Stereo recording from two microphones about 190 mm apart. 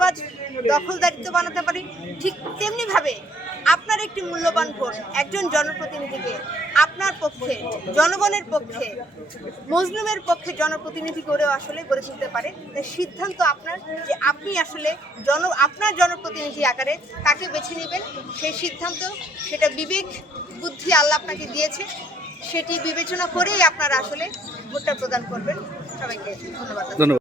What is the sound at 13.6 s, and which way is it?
A man's voice, 5° left (ahead or behind).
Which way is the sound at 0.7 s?
5° left (ahead or behind).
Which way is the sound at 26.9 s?
15° right (ahead or behind).